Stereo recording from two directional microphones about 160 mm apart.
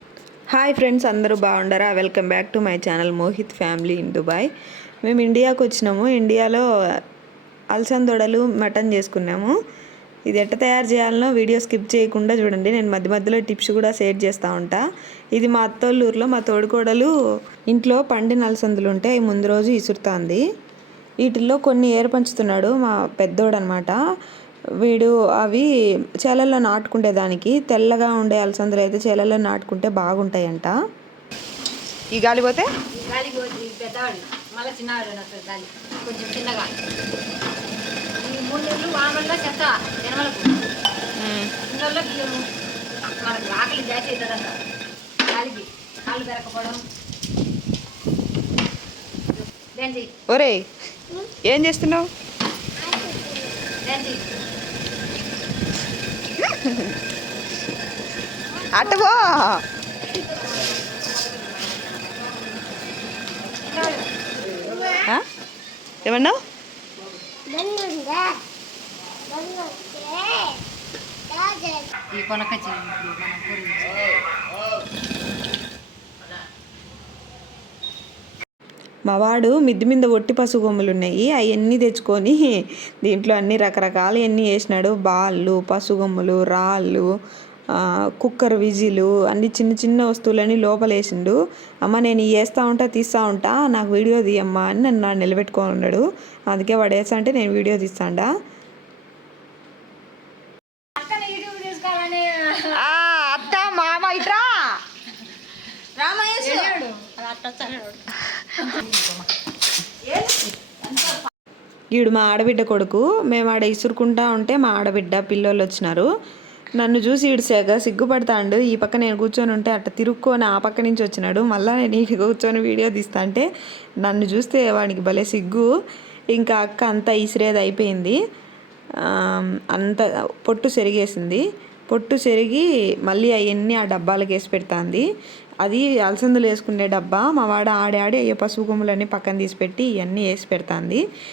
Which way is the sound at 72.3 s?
10° left (ahead or behind).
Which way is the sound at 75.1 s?
5° right (ahead or behind).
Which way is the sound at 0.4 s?
55° right (ahead or behind).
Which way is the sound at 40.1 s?
5° right (ahead or behind).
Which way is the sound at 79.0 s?
45° right (ahead or behind).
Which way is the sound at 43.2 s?
5° left (ahead or behind).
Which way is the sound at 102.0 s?
90° left.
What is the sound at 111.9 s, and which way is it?
Speech, 40° right (ahead or behind).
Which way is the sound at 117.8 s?
30° right (ahead or behind).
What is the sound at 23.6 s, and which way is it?
Speech, 35° right (ahead or behind).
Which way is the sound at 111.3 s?
25° right (ahead or behind).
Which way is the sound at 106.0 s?
5° right (ahead or behind).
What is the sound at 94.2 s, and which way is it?
Speech, 40° right (ahead or behind).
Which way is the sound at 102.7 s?
Centre (ahead or behind).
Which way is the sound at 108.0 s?
20° left (ahead or behind).